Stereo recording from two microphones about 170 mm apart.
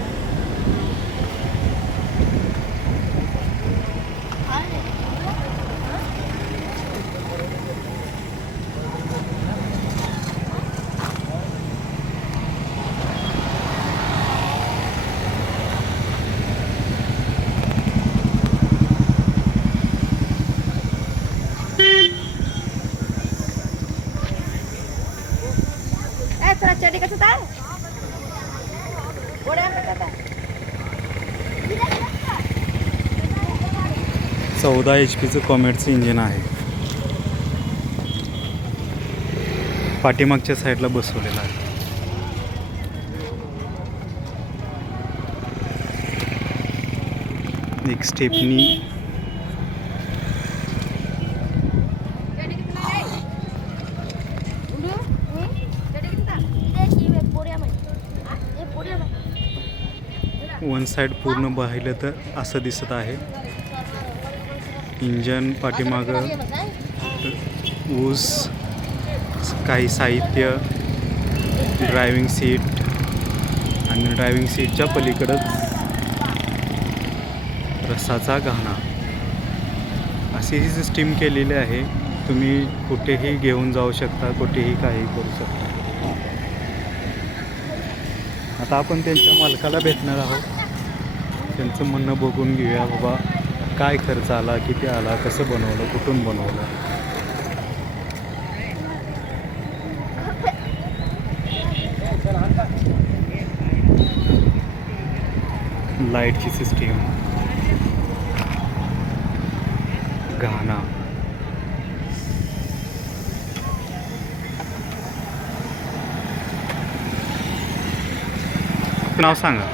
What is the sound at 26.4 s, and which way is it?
Speech, 45° right (ahead or behind).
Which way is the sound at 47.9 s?
20° left (ahead or behind).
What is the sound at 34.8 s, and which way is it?
Speech, 30° left (ahead or behind).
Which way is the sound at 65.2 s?
Centre (ahead or behind).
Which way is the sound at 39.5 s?
70° left (ahead or behind).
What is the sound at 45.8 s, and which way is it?
Vehicle, 55° left (ahead or behind).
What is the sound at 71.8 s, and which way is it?
Speech, centre (ahead or behind).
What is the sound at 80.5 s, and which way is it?
Speech, centre (ahead or behind).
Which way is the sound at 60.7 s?
Centre (ahead or behind).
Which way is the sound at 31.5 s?
75° left (ahead or behind).